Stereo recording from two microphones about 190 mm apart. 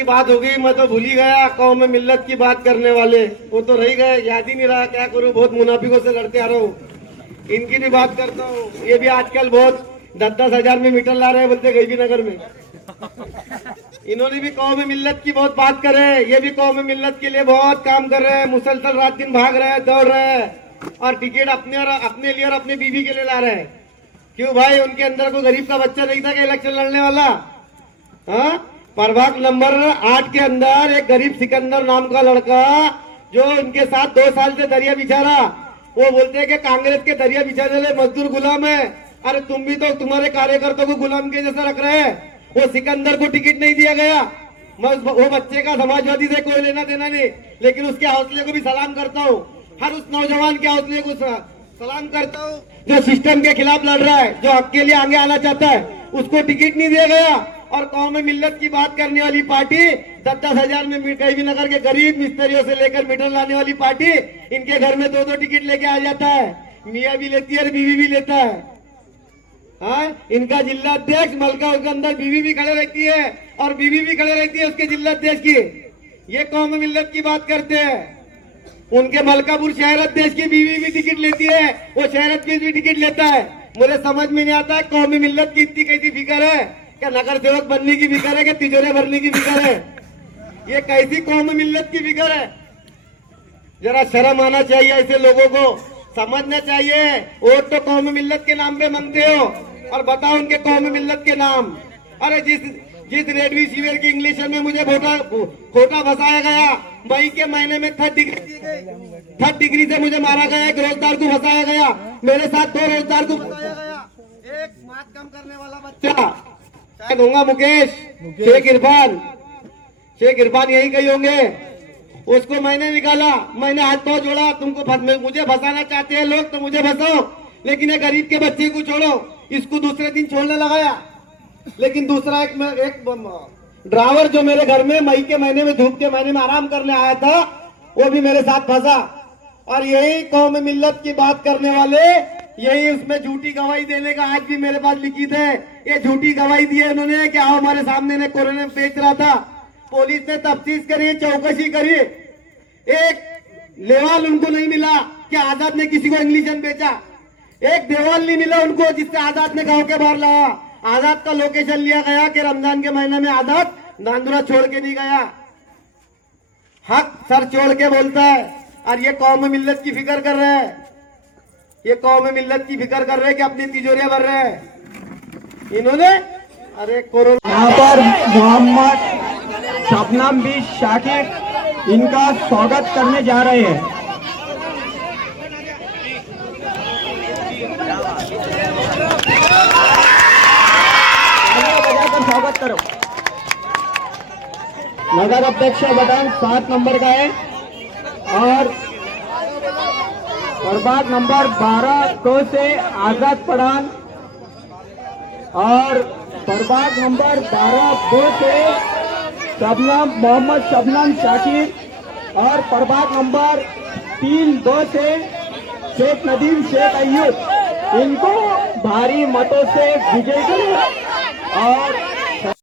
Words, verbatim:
बात हो गई, मैं तो भूल ही गया। कौम में मिल्लत की बात करने वाले वो तो रह गए, याद ही नहीं रहा। क्या करूं, बहुत मुनाफिकों से लड़ते आ रहा हूँ। इनकी भी बात करता हूँ। ये भी आजकल बहुत दस दस हजार में मीटर ला रहे हैं, बोलते गईबी नगर में। इन्होंने भी कौम में मिल्लत की बहुत बात करे। ये भी कौम में मिल्लत के लिए बहुत काम कर रहे हैं, मुसलसल रात दिन भाग रहे हैं, दौड़ रहे हैं और टिकट अपने और अपने लिए और अपने बीवी के लिए ला रहे हैं। क्यों भाई, उनके अंदर कोई गरीब का बच्चा नहीं था कि इलेक्शन लड़ने वाला? हाँ, प्रभाग नंबर आठ के अंदर एक गरीब सिकंदर नाम का लड़का जो इनके साथ दो साल से दरिया बिछा रहा, वो बोलते हैं कि कांग्रेस के दरिया बिछाने वाले मजदूर गुलाम है। अरे तुम भी तो तुम्हारे कार्यकर्ताओं को गुलाम के जैसा रख रहे हैं। वो सिकंदर को टिकट नहीं दिया गया। मैं वो बच्चे का समाजवादी से कोई लेना देना नहीं, लेकिन उसके हौसले को भी सलाम करता हूँ। हर उस नौजवान के हौसले को सलाम करता हूँ जो सिस्टम के खिलाफ लड़ रहा है, जो हक के लिए आगे आना चाहता है। उसको टिकट नहीं दिया गया। और कौम में मिल्लत की बात करने वाली पार्टी, दस दस हजार में कई नगर के गरीब मिस्त्रियों से लेकर मीटर लाने वाली पार्टी, इनके घर में दो दो टिकट लेके आ जाता है। मियाँ भी लेती है और बीवी भी लेता है। हाँ, इनका जिला अध्यक्ष मलका, उसके अंदर बीवी भी खड़े रहती है और बीवी भी खड़े रहती है उसके जिला अध्यक्ष की। ये कौम में मिल्लत की बात करते हैं। उनके मलकापुर शहर अध्यक्ष की बीवी भी टिकट लेती है, वो शहर अध्यक्ष भी टिकट लेता है। मुझे समझ में नहीं आता कौम में मिल्लत की इतनी कैसी फिक्र है? क्या नगर सेवक बनने की फिक्र है? क्या तिजोरे भरने की फिक्र है? ये कैसी कौम में मिल्लत की फिक्र है? जरा शर्म आना चाहिए ऐसे लोगों को, समझना चाहिए। वोट तो कौम में मिल्लत के नाम पे मांगते हो और बताओ उनके कौम में मिल्लत के नाम। अरे जिस जिस रेडवी शिविर की इंग्लिश में मुझे खोटा खोटा फंसाया गया, मई के महीने में थर्ड डिग्री थर्ड डिग्री से मुझे मारा गया, एक रोजगार को फंसाया गया, मेरे साथ दो रोजगार को फंसाया गया। एक मात कम करने वाला बच्चा, शायद होगा मुकेश शेख इरफान, शेख इरफान यही कही होंगे। उसको मैंने निकाला, मैंने हाथ तो जोड़ा। तुमको मुझे फंसाना चाहते हैं लोग तो मुझे फंसाओ, लेकिन एक गरीब के बच्चे को छोड़ो। इसको दूसरे दिन छोड़ने लगाया। लेकिन दूसरा एक, एक ड्राइवर जो मेरे घर में मई के महीने में धूप के महीने में आराम करने आया था, वो भी मेरे साथ फंसा। और यही कौम में मिल्लत की बात करने वाले, यही उसमें झूठी गवाही देने का आज भी मेरे पास लिखित है। ये झूठी गवाही दी है उन्होंने कि आओ हमारे सामने ने कोरोना में बेच रहा था। पुलिस ने तफ्तीश करी, चौकसी करी, एक लेवाल उनको नहीं मिला कि आजाद ने किसी को इंग्लिशन बेचा। एक देवाल नहीं मिला उनको जिससे आजाद ने गांव के बाहर लाया। आजाद का लोकेशन लिया गया कि रमजान के महीने में आजाद नांदुरा छोड़ के नहीं गया। हक सर छोड़ के बोलता है। और ये कौम में मिल्लत की फिक्र कर रहे हैं। ये कौम में मिल्लत की फिक्र कर रहे हैं कि अपनी तिजोरियां भर रहे हैं इन्होंने। अरे कोरोना यहाँ पर मोहम्मद शबनम बी शाकिर इनका स्वागत करने जा रहे हैं। स्वागत करो। नगर अध्यक्ष बटन सात नंबर का है और प्रभाग नंबर बारह को से आजाद पठान और प्रभाग नंबर बारह दो से शबनम मोहम्मद शबनम शाकिर और प्रभाग नंबर तीन दो से शेख नदीम शेख अय्यूब, इनको भारी मतों से विजय करें और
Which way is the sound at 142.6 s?
45° left (ahead or behind).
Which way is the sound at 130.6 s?
20° left (ahead or behind).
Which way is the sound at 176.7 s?
70° left (ahead or behind).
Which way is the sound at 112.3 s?
60° left (ahead or behind).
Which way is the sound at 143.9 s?
65° left (ahead or behind).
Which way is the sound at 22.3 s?
60° left (ahead or behind).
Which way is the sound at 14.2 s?
60° left (ahead or behind).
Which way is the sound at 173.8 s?
65° left (ahead or behind).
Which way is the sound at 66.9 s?
60° left (ahead or behind).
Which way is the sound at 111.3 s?
65° left (ahead or behind).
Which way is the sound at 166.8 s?
70° left (ahead or behind).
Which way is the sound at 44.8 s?
60° left (ahead or behind).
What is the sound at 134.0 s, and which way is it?
A man's voice, 25° left (ahead or behind).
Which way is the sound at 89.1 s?
65° left (ahead or behind).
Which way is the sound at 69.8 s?
65° left (ahead or behind).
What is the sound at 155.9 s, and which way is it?
Speech, 70° left (ahead or behind).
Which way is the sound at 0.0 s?
60° left (ahead or behind).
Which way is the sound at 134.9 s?
45° left (ahead or behind).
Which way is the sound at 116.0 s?
65° left (ahead or behind).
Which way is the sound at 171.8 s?
65° left (ahead or behind).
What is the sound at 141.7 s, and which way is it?
A man's voice, 65° left (ahead or behind).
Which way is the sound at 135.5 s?
60° left (ahead or behind).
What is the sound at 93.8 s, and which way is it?
A man's voice, 65° left (ahead or behind).